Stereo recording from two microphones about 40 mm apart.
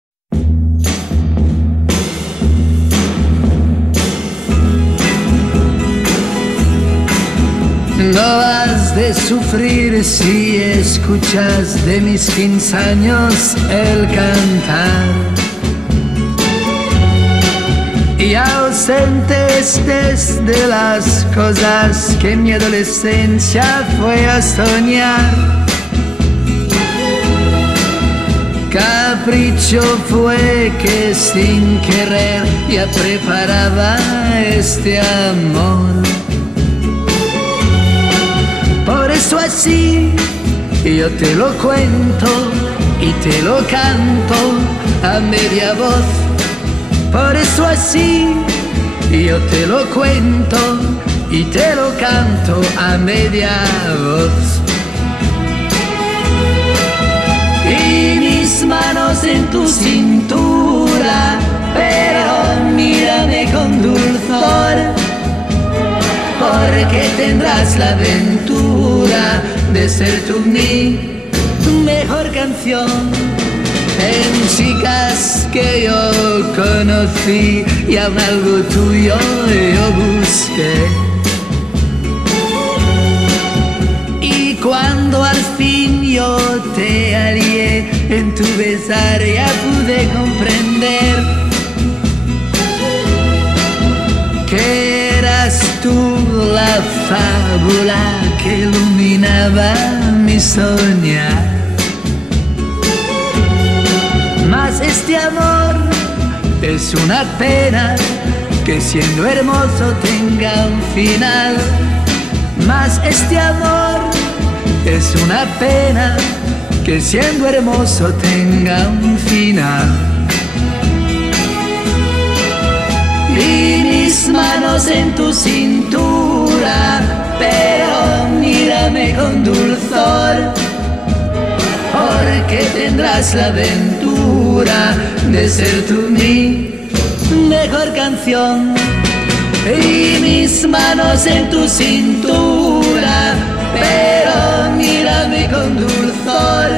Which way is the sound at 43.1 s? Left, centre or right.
Centre.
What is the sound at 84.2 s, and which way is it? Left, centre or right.
Music, centre.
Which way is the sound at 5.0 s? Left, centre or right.
Centre.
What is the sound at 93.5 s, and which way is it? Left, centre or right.
Music, centre.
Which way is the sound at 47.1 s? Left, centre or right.
Centre.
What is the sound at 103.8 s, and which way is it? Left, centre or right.
Music, centre.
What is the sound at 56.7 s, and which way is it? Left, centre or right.
Music, centre.